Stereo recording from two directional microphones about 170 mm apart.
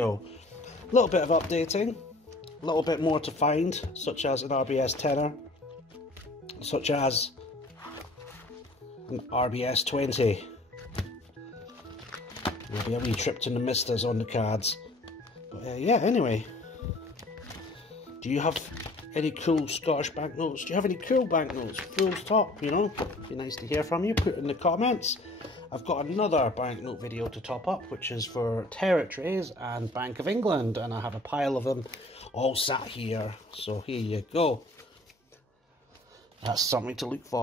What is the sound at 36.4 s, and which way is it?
Speech, 25° right (ahead or behind).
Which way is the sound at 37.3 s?
20° left (ahead or behind).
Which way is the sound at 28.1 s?
20° left (ahead or behind).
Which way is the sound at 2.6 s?
25° left (ahead or behind).